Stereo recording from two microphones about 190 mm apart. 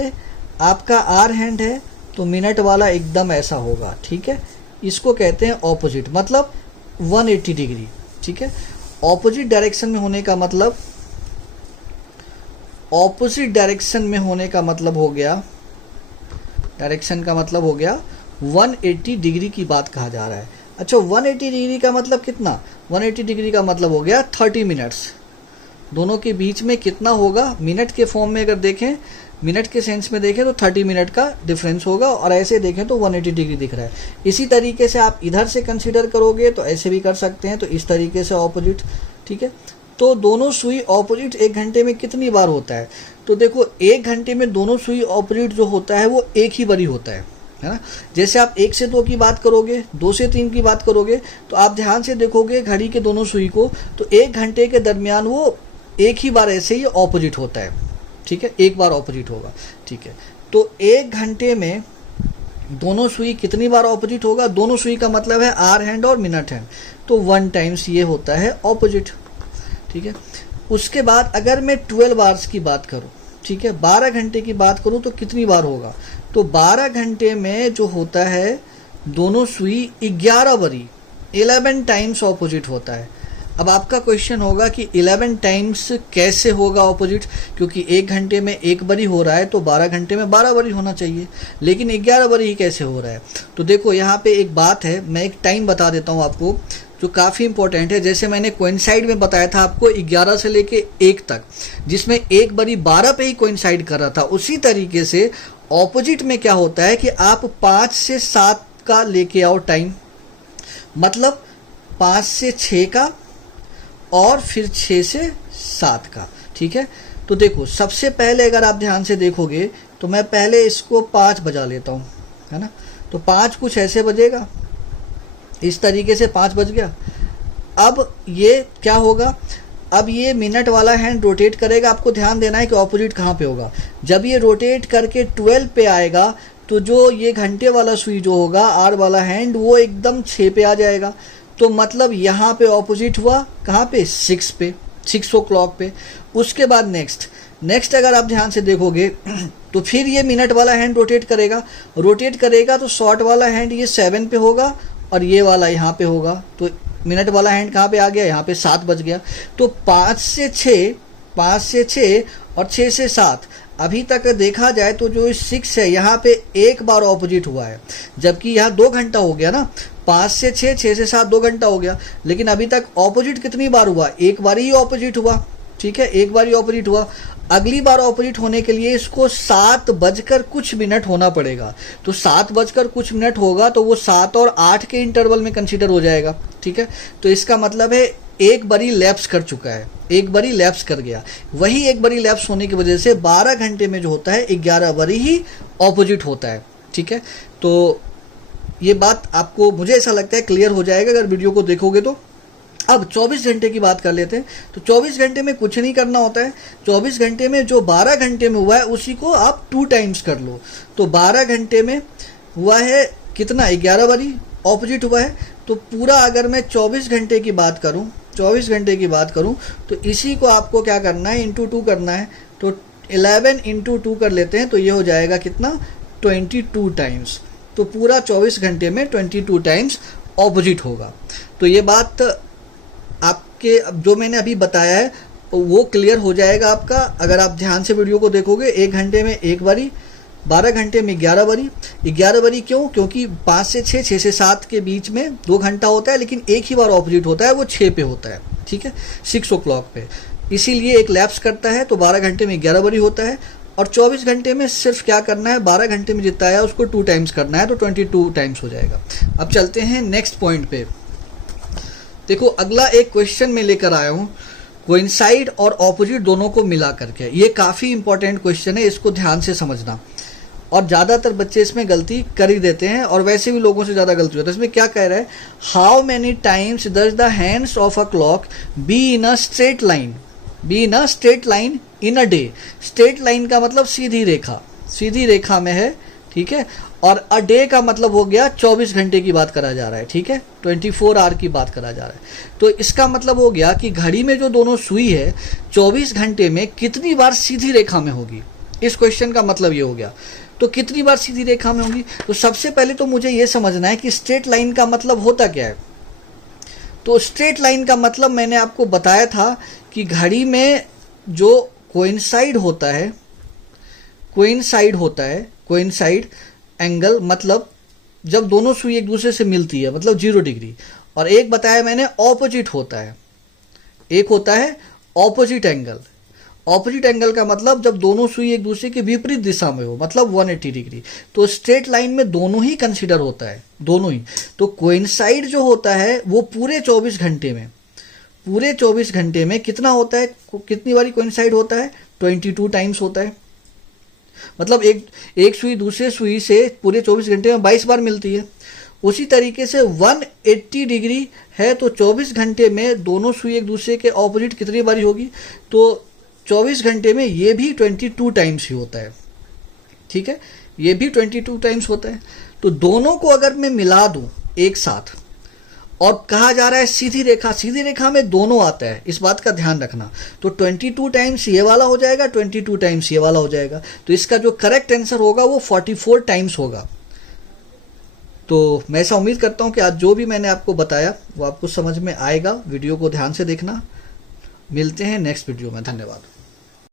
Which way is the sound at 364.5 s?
45° left (ahead or behind).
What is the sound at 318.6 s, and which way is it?
A man's voice, 45° left (ahead or behind).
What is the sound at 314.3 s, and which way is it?
Speech, 45° left (ahead or behind).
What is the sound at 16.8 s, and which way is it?
Speech, 45° left (ahead or behind).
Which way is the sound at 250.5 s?
45° left (ahead or behind).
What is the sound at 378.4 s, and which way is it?
Speech, 40° left (ahead or behind).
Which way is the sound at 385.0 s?
45° left (ahead or behind).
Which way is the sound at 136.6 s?
40° left (ahead or behind).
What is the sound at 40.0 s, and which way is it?
Speech, 35° left (ahead or behind).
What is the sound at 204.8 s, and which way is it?
Speech, 45° left (ahead or behind).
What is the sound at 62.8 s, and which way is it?
Speech, 40° left (ahead or behind).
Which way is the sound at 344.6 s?
45° left (ahead or behind).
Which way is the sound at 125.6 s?
40° left (ahead or behind).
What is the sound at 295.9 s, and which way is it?
Speech, 45° left (ahead or behind).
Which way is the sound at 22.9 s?
45° left (ahead or behind).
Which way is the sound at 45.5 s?
40° left (ahead or behind).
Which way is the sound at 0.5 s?
40° left (ahead or behind).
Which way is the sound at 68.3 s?
40° left (ahead or behind).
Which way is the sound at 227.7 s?
45° left (ahead or behind).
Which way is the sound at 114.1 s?
45° left (ahead or behind).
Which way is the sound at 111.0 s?
45° left (ahead or behind).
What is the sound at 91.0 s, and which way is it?
Speech, 45° left (ahead or behind).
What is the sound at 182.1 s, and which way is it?
Speech, 45° left (ahead or behind).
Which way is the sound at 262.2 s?
50° left (ahead or behind).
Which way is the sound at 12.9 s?
40° left (ahead or behind).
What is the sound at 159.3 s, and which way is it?
Speech, 40° left (ahead or behind).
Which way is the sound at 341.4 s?
45° left (ahead or behind).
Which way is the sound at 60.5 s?
40° left (ahead or behind).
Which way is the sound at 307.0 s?
40° left (ahead or behind).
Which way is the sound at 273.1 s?
45° left (ahead or behind).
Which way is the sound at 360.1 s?
45° left (ahead or behind).